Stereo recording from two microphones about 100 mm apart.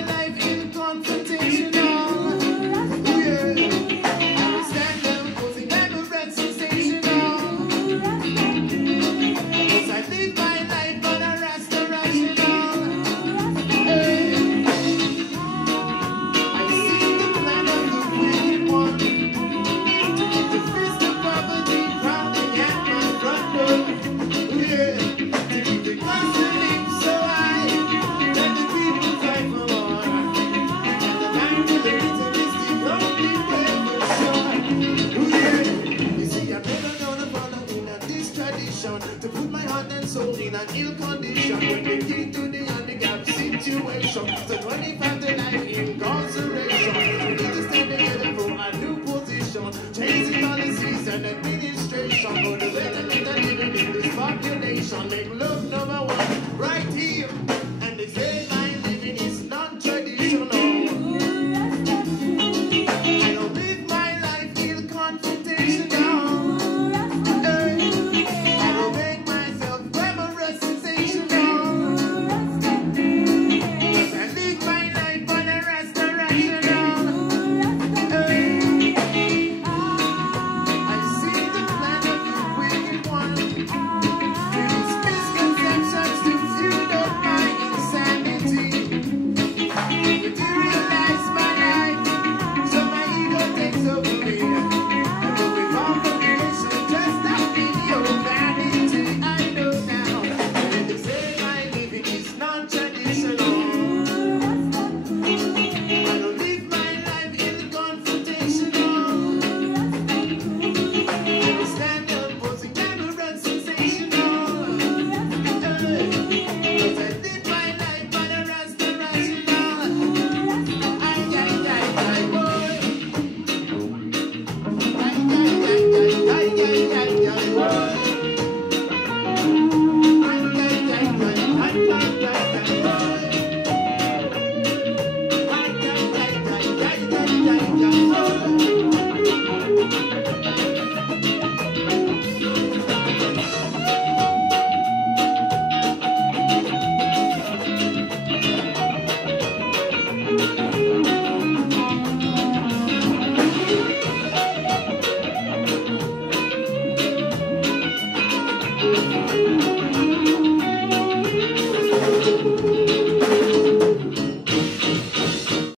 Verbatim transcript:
life in confrontation. To put my heart and soul in an ill condition when they get to the handicap situation. So twenty-five to life incarceration. We need to stand together for a new position, changing policies and administration for the betterment of living in this population. Make love number one right here. And they say my living is non-traditional. I don't live my life ill confrontational.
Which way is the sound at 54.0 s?
50° right (ahead or behind).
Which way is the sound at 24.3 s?
45° right (ahead or behind).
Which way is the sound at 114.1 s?
35° right (ahead or behind).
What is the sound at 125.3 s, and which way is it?
Music, 45° right (ahead or behind).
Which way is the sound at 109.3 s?
30° right (ahead or behind).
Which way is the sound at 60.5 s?
45° right (ahead or behind).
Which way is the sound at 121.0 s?
40° right (ahead or behind).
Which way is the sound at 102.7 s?
35° right (ahead or behind).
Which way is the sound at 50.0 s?
50° right (ahead or behind).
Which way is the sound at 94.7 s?
30° right (ahead or behind).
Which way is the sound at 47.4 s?
50° right (ahead or behind).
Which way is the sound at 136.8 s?
50° right (ahead or behind).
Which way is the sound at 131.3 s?
50° right (ahead or behind).